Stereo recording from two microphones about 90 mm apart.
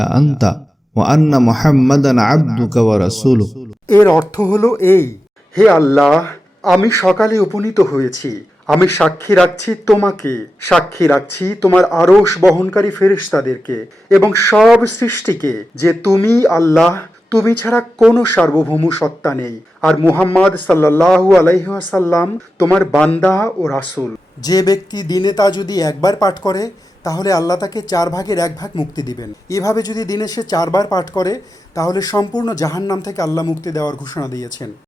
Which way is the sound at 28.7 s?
55° left (ahead or behind).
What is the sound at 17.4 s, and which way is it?
Speech, 25° left (ahead or behind).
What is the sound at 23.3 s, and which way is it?
Speech, 30° left (ahead or behind).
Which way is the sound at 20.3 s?
15° left (ahead or behind).